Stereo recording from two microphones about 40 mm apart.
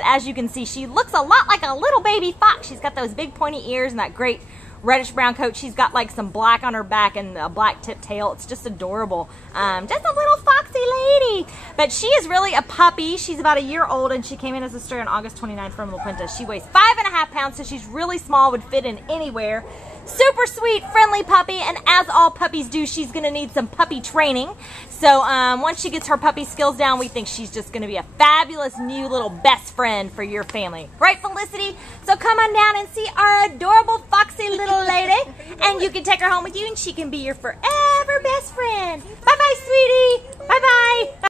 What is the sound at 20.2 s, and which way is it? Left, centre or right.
Speech, centre.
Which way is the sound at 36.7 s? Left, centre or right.
Left.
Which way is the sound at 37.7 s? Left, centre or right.
Centre.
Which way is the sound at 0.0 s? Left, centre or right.
Centre.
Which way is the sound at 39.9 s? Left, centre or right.
Left.